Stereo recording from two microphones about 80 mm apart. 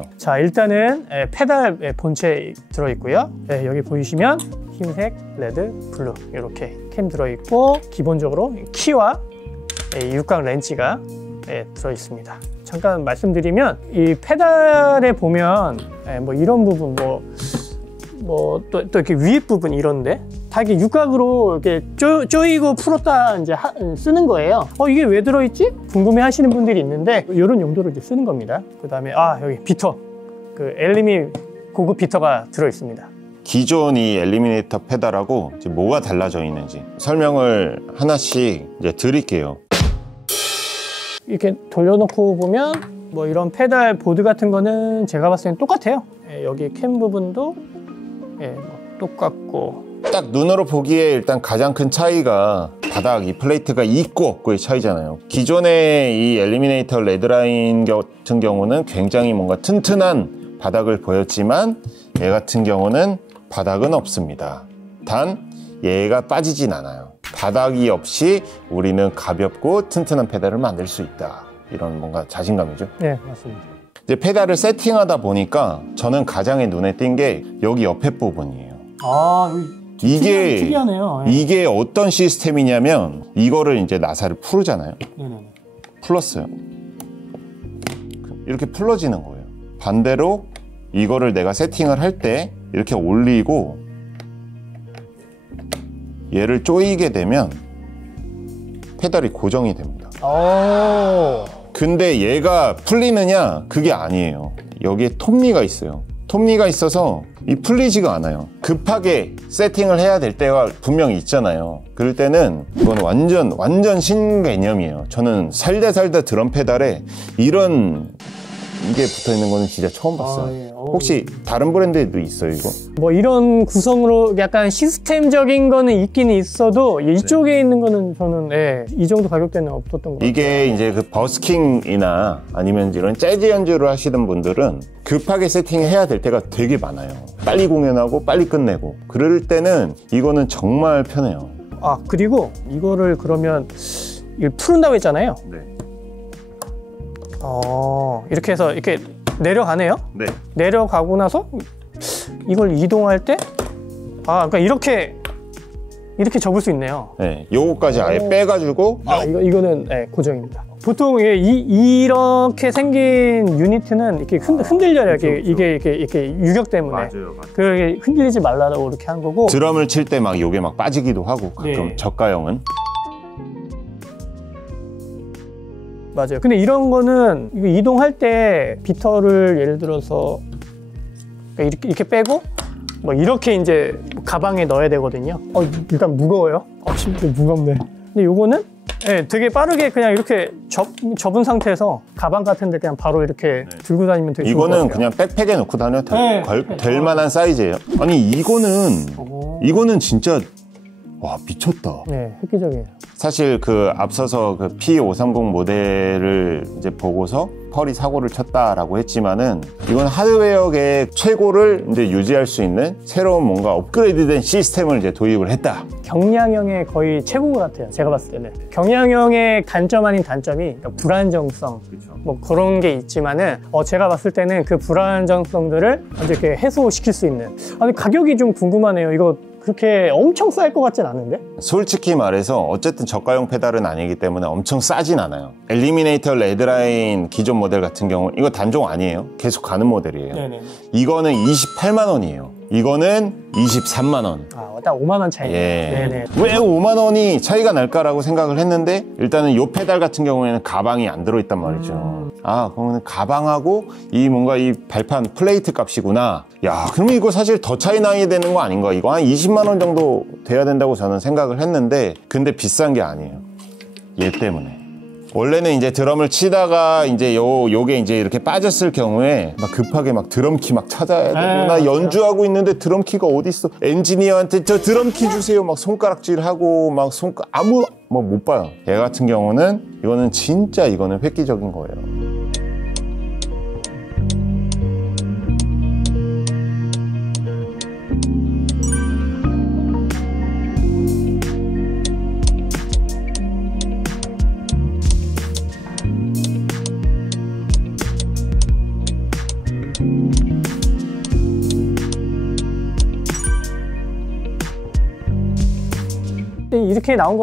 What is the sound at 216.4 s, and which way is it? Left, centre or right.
Speech, right.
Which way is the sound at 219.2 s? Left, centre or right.
Centre.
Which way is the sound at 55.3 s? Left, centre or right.
Centre.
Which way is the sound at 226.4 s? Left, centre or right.
Centre.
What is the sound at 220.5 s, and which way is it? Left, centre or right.
Speech, centre.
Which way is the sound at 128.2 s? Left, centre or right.
Centre.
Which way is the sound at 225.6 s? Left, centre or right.
Centre.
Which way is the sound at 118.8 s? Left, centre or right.
Centre.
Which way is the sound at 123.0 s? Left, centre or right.
Centre.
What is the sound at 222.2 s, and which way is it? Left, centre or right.
Speech, centre.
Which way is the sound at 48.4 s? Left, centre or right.
Centre.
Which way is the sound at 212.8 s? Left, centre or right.
Centre.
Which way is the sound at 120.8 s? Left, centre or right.
Centre.